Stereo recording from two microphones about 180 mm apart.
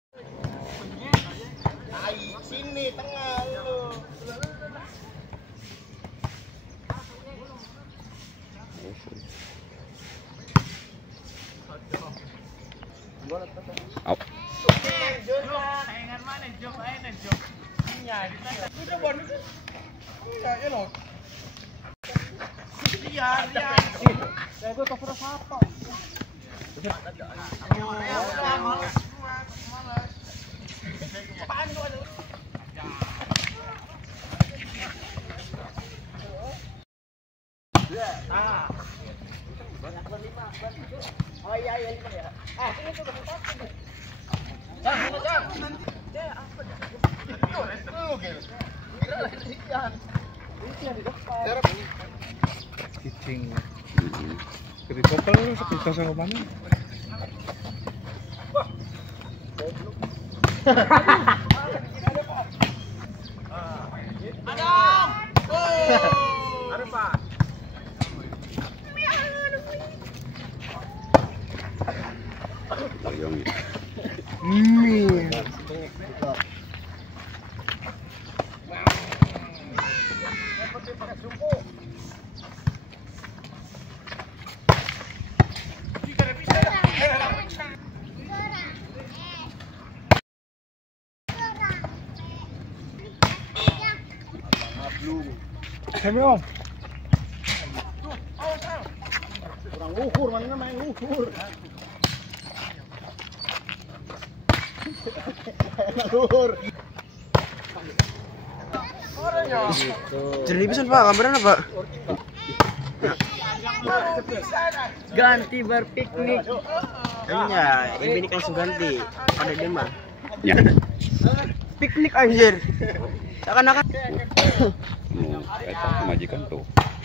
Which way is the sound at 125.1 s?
Centre (ahead or behind).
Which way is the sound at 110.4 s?
25° left (ahead or behind).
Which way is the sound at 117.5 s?
15° left (ahead or behind).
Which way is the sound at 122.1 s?
20° left (ahead or behind).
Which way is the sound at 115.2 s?
90° left.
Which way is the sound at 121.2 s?
75° right (ahead or behind).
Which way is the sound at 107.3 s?
10° right (ahead or behind).